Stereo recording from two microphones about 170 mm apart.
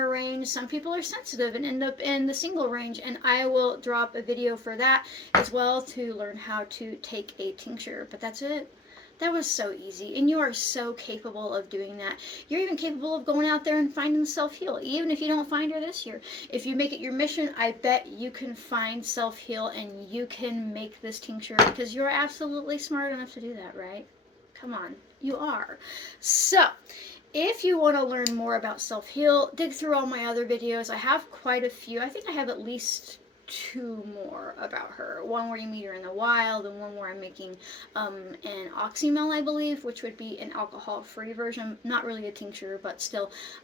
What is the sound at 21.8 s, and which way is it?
Speech, 25° right (ahead or behind).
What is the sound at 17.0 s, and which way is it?
Speech, 20° right (ahead or behind).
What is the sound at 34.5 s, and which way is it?
Speech, 25° right (ahead or behind).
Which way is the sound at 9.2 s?
25° right (ahead or behind).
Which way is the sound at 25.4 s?
20° right (ahead or behind).